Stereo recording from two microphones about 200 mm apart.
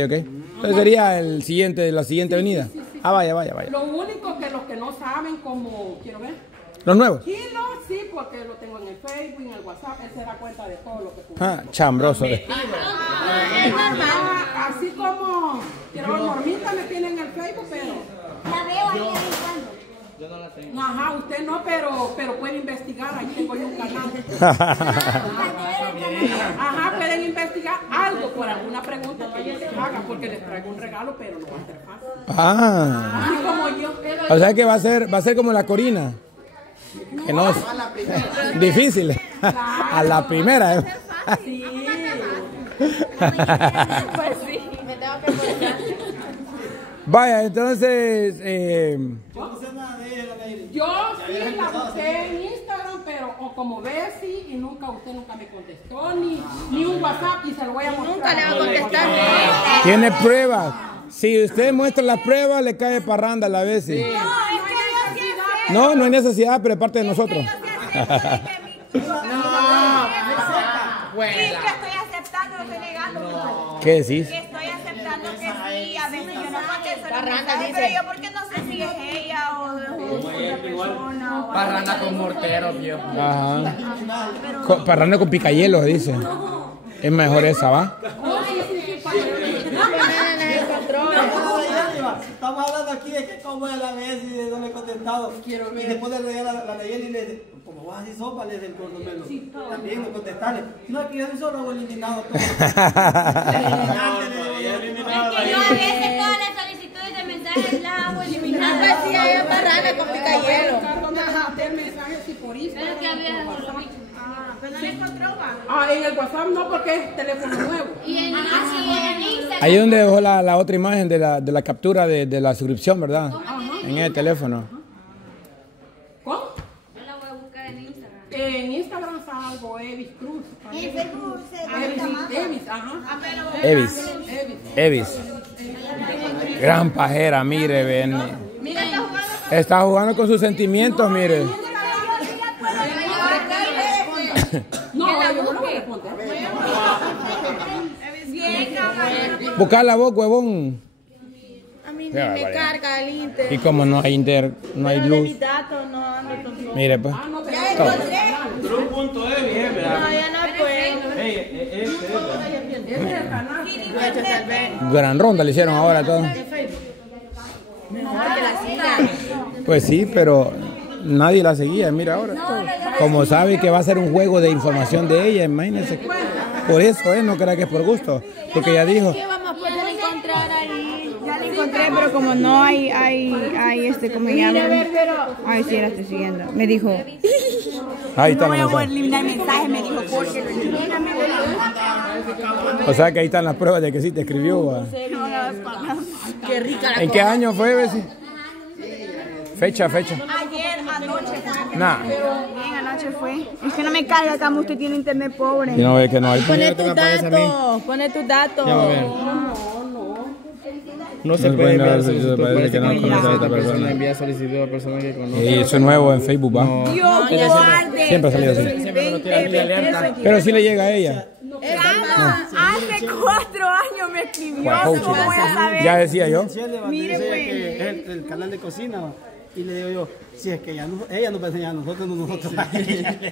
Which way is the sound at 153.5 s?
45° left (ahead or behind).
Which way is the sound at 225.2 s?
15° right (ahead or behind).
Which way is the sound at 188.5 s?
Centre (ahead or behind).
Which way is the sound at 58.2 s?
65° left (ahead or behind).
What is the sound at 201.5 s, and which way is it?
Chatter, 10° left (ahead or behind).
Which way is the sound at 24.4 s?
20° left (ahead or behind).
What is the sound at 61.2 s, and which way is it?
A man's voice, 30° left (ahead or behind).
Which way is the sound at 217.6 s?
40° right (ahead or behind).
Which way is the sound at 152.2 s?
60° left (ahead or behind).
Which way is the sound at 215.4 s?
25° left (ahead or behind).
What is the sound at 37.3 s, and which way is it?
Speech, 25° left (ahead or behind).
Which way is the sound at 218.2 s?
30° left (ahead or behind).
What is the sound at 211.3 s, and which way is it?
A man's voice, 50° left (ahead or behind).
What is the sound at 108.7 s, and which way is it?
Speech, 50° left (ahead or behind).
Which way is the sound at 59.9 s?
5° left (ahead or behind).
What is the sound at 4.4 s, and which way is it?
A woman's voice, 10° left (ahead or behind).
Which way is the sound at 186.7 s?
45° right (ahead or behind).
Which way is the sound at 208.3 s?
45° left (ahead or behind).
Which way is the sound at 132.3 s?
10° left (ahead or behind).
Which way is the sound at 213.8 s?
50° left (ahead or behind).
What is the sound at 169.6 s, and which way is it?
Speech, 30° left (ahead or behind).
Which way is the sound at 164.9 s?
25° left (ahead or behind).